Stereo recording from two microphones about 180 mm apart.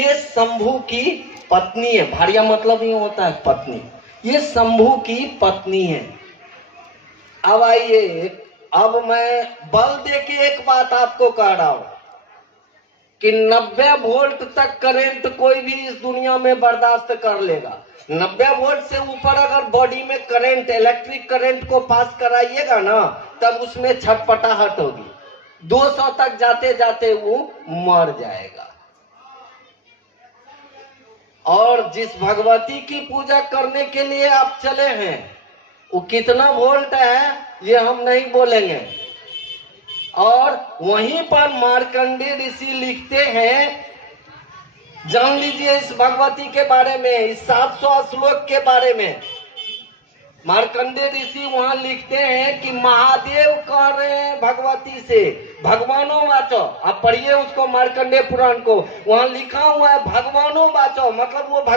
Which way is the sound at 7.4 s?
40° left (ahead or behind).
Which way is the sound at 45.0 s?
40° left (ahead or behind).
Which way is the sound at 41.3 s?
45° left (ahead or behind).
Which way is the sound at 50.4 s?
40° left (ahead or behind).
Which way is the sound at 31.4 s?
40° left (ahead or behind).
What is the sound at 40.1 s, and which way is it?
Speech, 45° left (ahead or behind).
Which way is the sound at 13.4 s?
40° left (ahead or behind).